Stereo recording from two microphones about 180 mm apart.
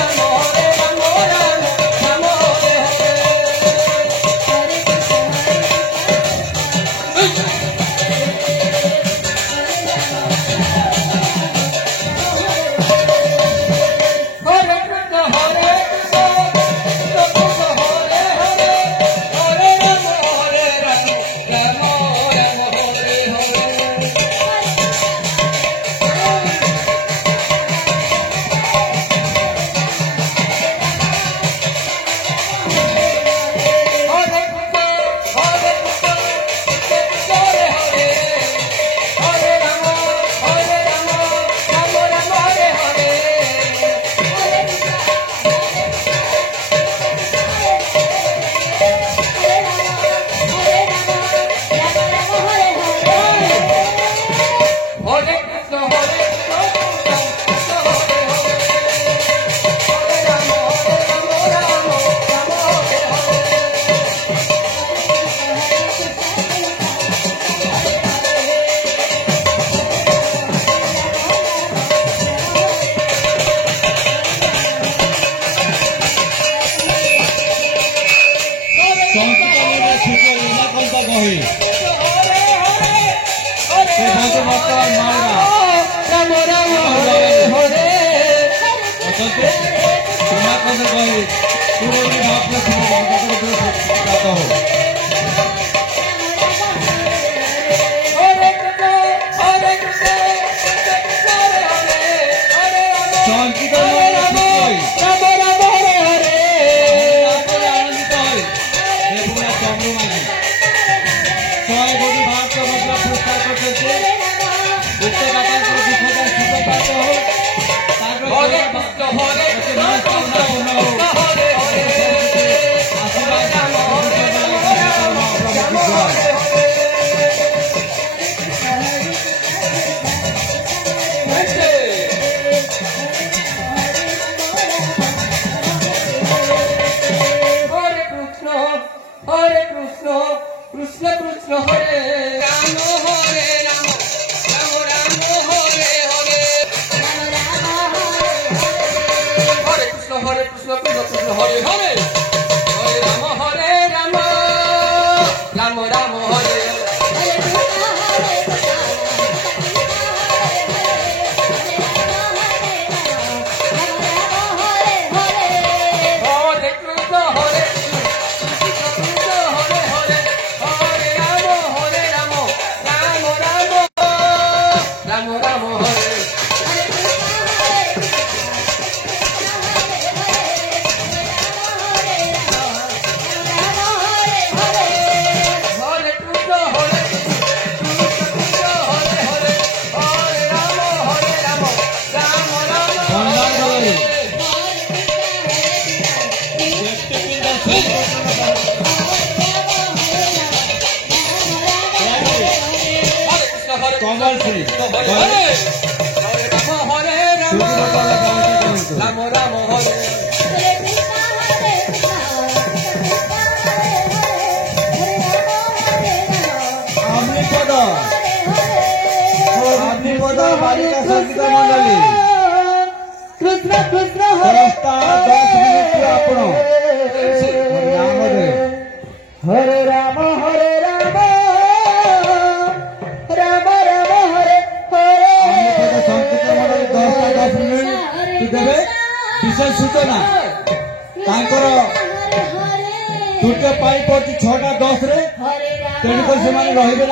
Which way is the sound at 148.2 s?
15° left (ahead or behind).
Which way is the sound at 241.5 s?
25° left (ahead or behind).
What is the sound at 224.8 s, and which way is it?
Music, 25° left (ahead or behind).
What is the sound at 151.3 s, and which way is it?
Music, 30° left (ahead or behind).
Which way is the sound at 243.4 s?
25° left (ahead or behind).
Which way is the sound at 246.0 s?
25° left (ahead or behind).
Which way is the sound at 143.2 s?
60° left (ahead or behind).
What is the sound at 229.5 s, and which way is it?
Music, 25° left (ahead or behind).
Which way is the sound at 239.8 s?
25° left (ahead or behind).